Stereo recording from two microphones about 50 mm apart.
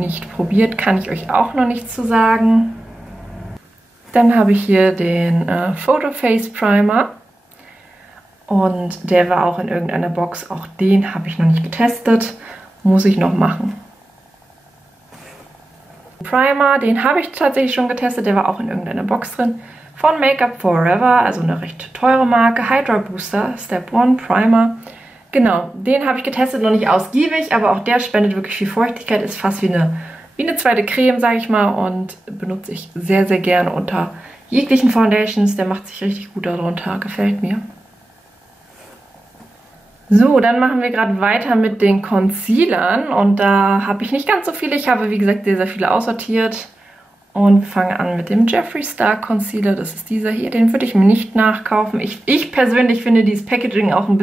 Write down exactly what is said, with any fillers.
Nicht probiert, kann ich euch auch noch nichts zu sagen. Dann habe ich hier den äh, Photo Face Primer. Und der war auch in irgendeiner Box. Auch den habe ich noch nicht getestet. Muss ich noch machen. Primer, den habe ich tatsächlich schon getestet. Der war auch in irgendeiner Box drin. Von Make-up Forever, also eine recht teure Marke. Hydra Booster Step eins Primer. Genau, den habe ich getestet, noch nicht ausgiebig, aber auch der spendet wirklich viel Feuchtigkeit. Ist fast wie eine, wie eine zweite Creme, sage ich mal. Und benutze ich sehr, sehr gerne unter jeglichen Foundations. Der macht sich richtig gut darunter. Gefällt mir. So, dann machen wir gerade weiter mit den Concealern und da habe ich nicht ganz so viele. Ich habe, wie gesagt, sehr, sehr viele aussortiert und fange an mit dem Jeffree Star Concealer. Das ist dieser hier, den würde ich mir nicht nachkaufen. Ich, ich persönlich finde dieses Packaging auch ein bisschen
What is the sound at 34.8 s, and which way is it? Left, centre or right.
Speech, centre.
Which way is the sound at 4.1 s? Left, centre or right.
Right.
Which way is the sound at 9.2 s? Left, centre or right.
Centre.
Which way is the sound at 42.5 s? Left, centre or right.
Right.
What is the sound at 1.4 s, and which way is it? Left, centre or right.
Speech, centre.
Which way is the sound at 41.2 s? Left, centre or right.
Right.